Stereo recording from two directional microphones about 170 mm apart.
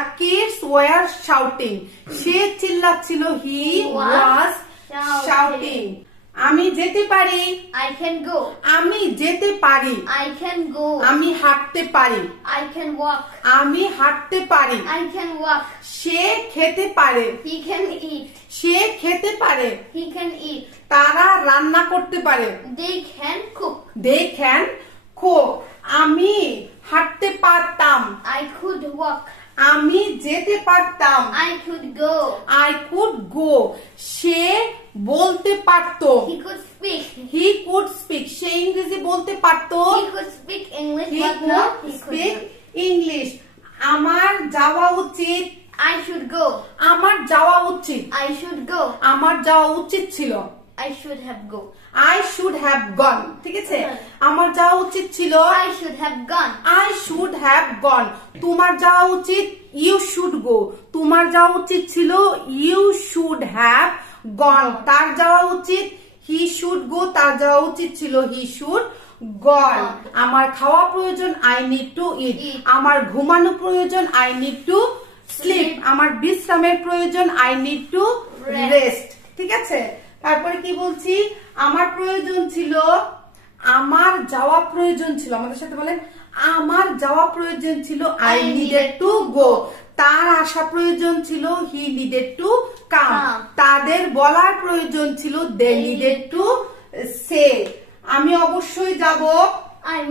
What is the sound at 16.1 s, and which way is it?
A woman's voice, 25° left (ahead or behind).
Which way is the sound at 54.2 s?
25° left (ahead or behind).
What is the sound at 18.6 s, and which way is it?
A woman's voice, 25° left (ahead or behind).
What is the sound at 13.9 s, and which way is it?
A woman's voice, 20° left (ahead or behind).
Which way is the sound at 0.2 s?
15° left (ahead or behind).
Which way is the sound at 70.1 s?
20° left (ahead or behind).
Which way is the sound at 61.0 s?
15° left (ahead or behind).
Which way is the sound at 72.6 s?
20° left (ahead or behind).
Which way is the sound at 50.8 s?
15° right (ahead or behind).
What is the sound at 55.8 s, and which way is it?
A woman's voice, 15° right (ahead or behind).